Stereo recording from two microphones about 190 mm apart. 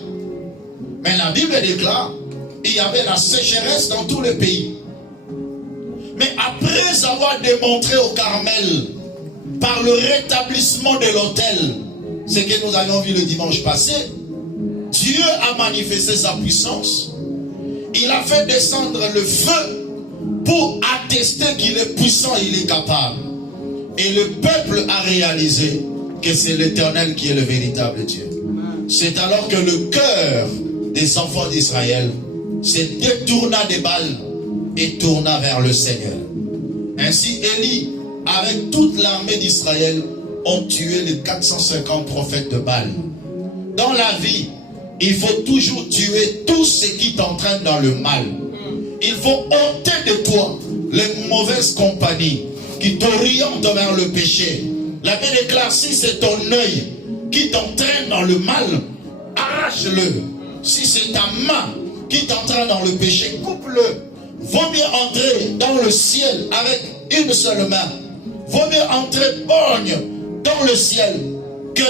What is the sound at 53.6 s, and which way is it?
Music, 40° left (ahead or behind).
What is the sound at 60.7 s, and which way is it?
Music, 35° left (ahead or behind).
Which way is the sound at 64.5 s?
40° left (ahead or behind).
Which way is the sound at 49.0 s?
40° left (ahead or behind).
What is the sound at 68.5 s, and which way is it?
Music, 40° left (ahead or behind).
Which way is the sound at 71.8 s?
40° left (ahead or behind).